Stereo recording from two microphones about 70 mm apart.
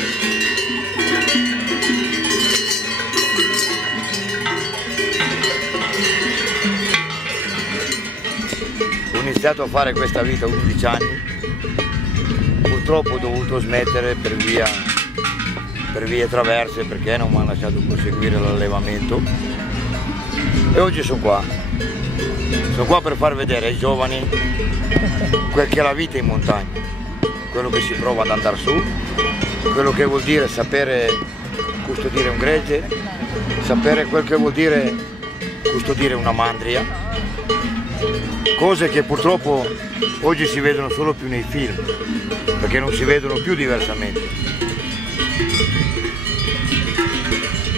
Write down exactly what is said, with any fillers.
Ho iniziato a fare questa vita a undici anni, purtroppo ho dovuto smettere per via, per vie traverse, perché non mi hanno lasciato proseguire l'allevamento, e oggi sono qua, sono qua per far vedere ai giovani quel che è la vita in montagna, quello che si prova ad andare su, quello che vuol dire sapere custodire un gregge, sapere quel che vuol dire custodire una mandria, cose che purtroppo oggi si vedono solo più nei film, perché non si vedono più diversamente.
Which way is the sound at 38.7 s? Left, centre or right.
Centre.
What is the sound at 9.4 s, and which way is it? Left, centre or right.
Speech, centre.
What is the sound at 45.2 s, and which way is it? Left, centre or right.
Cowbell, right.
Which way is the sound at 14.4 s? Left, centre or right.
Right.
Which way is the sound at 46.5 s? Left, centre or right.
Right.